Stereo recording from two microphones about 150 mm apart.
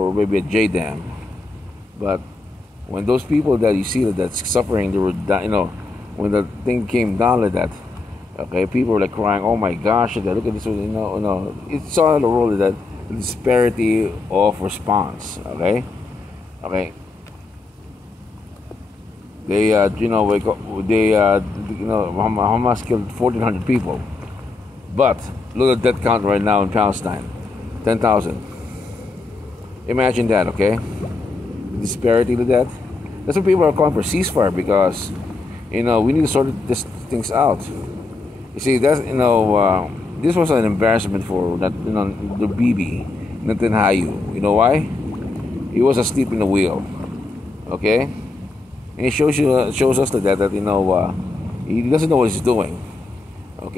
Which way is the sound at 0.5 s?
Centre (ahead or behind).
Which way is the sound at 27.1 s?
20° right (ahead or behind).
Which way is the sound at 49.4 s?
10° right (ahead or behind).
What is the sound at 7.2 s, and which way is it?
Speech, 10° right (ahead or behind).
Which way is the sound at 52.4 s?
10° right (ahead or behind).